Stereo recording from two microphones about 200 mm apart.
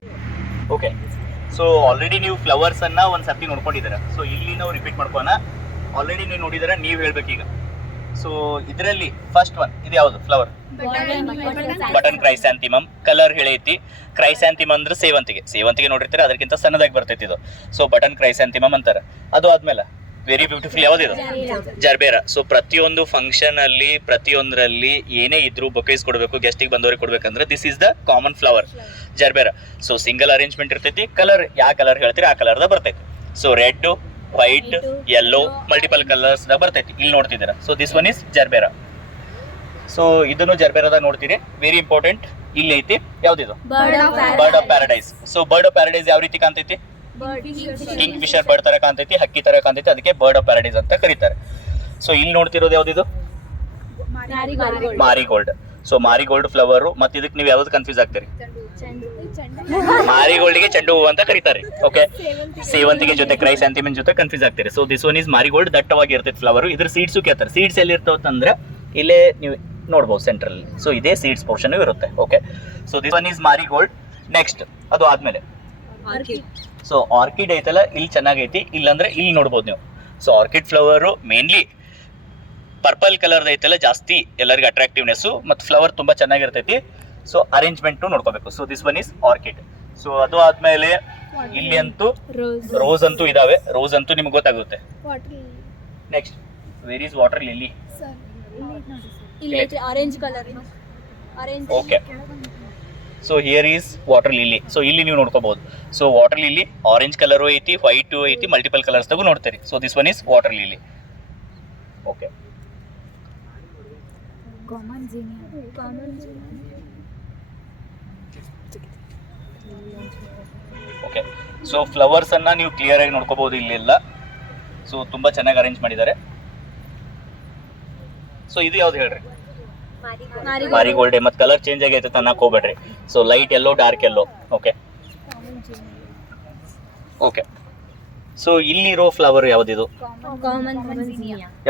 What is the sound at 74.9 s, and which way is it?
Speech, 30° right (ahead or behind).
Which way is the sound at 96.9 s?
55° right (ahead or behind).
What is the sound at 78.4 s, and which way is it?
A man's voice, 40° right (ahead or behind).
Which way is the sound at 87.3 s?
20° right (ahead or behind).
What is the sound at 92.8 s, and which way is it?
A man's voice, 25° right (ahead or behind).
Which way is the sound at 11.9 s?
35° right (ahead or behind).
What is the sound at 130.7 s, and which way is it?
Speech, 10° right (ahead or behind).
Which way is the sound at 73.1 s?
10° right (ahead or behind).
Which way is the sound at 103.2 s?
40° right (ahead or behind).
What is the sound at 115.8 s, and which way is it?
A woman's voice, 55° left (ahead or behind).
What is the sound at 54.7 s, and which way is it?
Speech, 45° right (ahead or behind).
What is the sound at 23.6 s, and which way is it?
Speech, 50° right (ahead or behind).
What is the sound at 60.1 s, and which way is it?
Speech, 45° right (ahead or behind).